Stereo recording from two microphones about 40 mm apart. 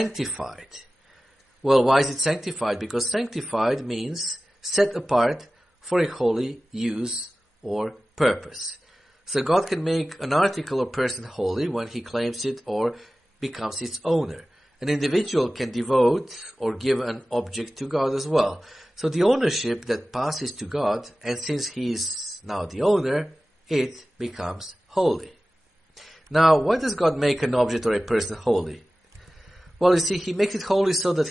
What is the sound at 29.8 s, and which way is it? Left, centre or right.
Speech, centre.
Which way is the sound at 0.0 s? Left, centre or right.
Centre.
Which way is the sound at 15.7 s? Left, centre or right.
Centre.